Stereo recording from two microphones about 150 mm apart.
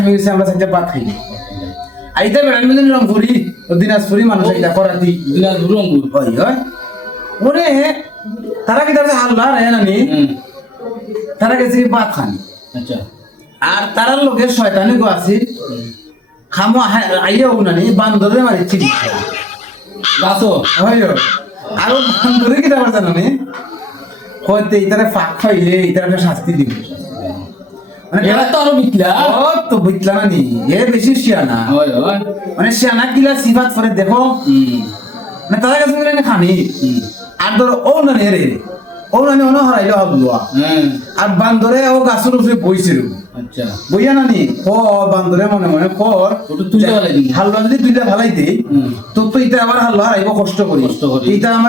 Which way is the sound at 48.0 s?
20° right (ahead or behind).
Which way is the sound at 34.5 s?
15° right (ahead or behind).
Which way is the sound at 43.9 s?
20° right (ahead or behind).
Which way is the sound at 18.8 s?
50° left (ahead or behind).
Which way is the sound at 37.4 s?
20° right (ahead or behind).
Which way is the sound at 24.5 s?
20° right (ahead or behind).